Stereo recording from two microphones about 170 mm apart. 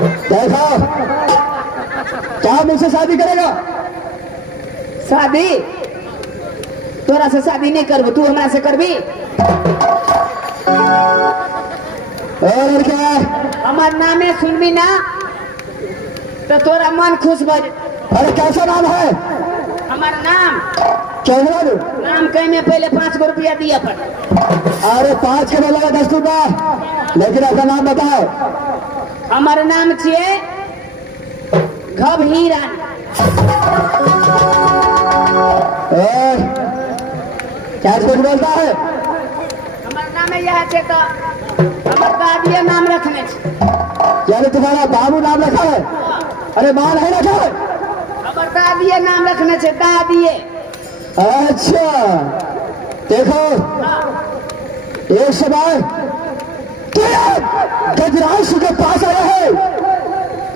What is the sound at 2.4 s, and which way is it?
A man's voice, 50° right (ahead or behind).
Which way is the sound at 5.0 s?
50° right (ahead or behind).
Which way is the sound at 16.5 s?
50° right (ahead or behind).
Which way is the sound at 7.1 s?
50° right (ahead or behind).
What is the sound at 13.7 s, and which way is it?
Speech, 50° right (ahead or behind).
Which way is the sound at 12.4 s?
50° right (ahead or behind).